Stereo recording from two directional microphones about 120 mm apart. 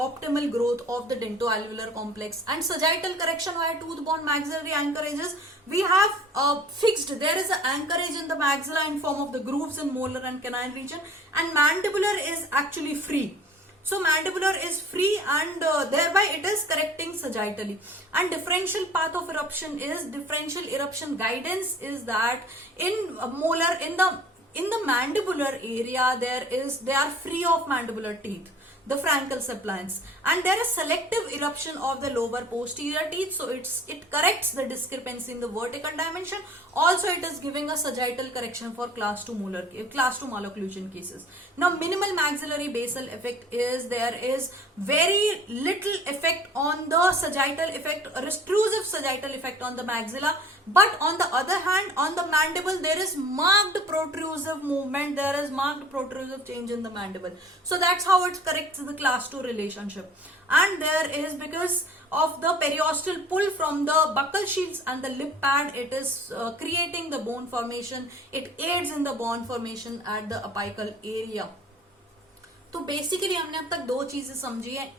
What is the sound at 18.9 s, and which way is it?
A woman's voice, 15° right (ahead or behind).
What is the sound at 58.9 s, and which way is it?
A woman's voice, 15° right (ahead or behind).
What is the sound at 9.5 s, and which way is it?
Speech, 15° right (ahead or behind).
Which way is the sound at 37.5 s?
30° right (ahead or behind).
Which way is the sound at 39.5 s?
15° right (ahead or behind).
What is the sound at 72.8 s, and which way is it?
A woman's voice, 40° right (ahead or behind).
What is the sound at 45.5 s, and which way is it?
A woman's voice, 20° right (ahead or behind).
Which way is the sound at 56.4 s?
25° right (ahead or behind).